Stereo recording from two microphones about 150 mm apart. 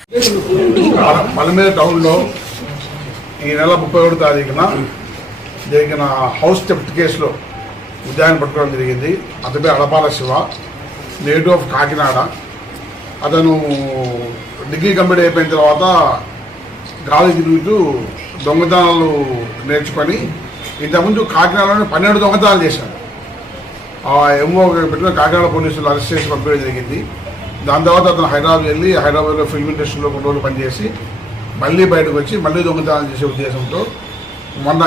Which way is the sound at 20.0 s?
5° left (ahead or behind).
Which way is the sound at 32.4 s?
Centre (ahead or behind).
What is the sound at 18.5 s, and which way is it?
A man's voice, 10° left (ahead or behind).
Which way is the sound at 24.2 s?
10° left (ahead or behind).